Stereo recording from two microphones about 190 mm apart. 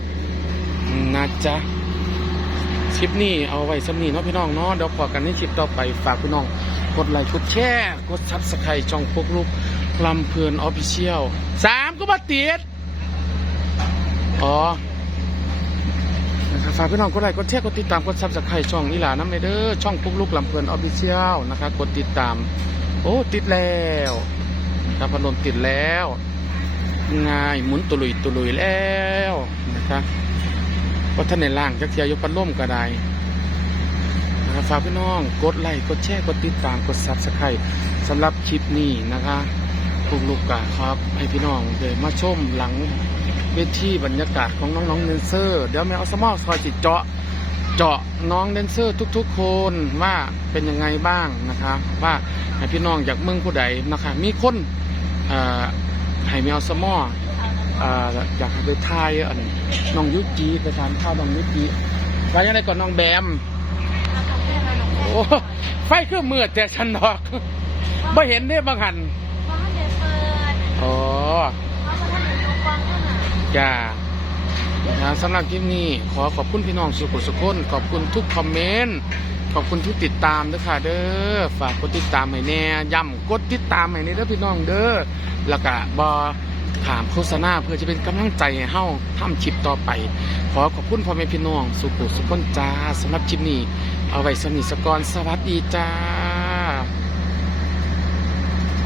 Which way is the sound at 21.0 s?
15° left (ahead or behind).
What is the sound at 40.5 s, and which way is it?
Speech, centre (ahead or behind).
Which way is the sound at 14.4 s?
5° left (ahead or behind).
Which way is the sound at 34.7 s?
Centre (ahead or behind).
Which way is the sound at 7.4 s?
5° left (ahead or behind).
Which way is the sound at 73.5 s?
5° left (ahead or behind).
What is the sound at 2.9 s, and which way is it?
Speech, centre (ahead or behind).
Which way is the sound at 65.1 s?
10° left (ahead or behind).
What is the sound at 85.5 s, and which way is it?
Speech, centre (ahead or behind).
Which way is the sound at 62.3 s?
30° left (ahead or behind).